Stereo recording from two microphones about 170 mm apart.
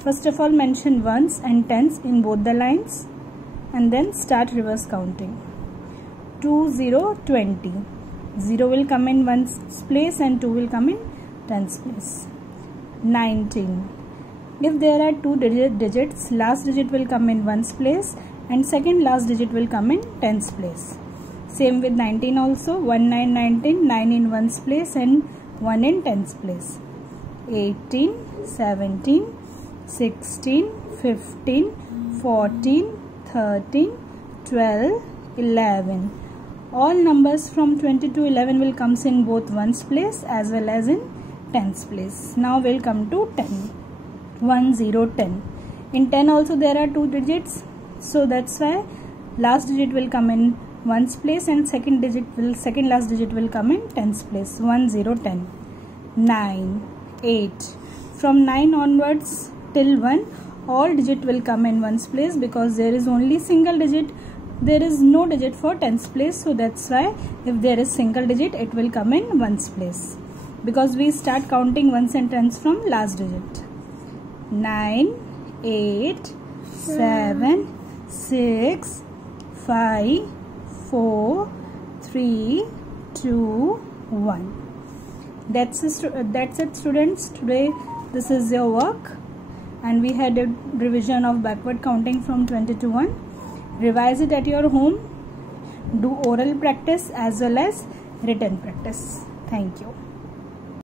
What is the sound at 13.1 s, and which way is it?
A woman's voice, 15° left (ahead or behind).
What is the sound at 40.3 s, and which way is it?
A woman's voice, 15° left (ahead or behind).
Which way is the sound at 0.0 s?
10° left (ahead or behind).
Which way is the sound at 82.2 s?
15° left (ahead or behind).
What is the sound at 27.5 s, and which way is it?
A woman's voice, 15° left (ahead or behind).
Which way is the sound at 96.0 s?
15° left (ahead or behind).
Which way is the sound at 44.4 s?
10° left (ahead or behind).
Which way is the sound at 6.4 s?
10° left (ahead or behind).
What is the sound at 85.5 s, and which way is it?
A woman's voice, 15° left (ahead or behind).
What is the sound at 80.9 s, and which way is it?
A woman's voice, 15° left (ahead or behind).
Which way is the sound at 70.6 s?
10° left (ahead or behind).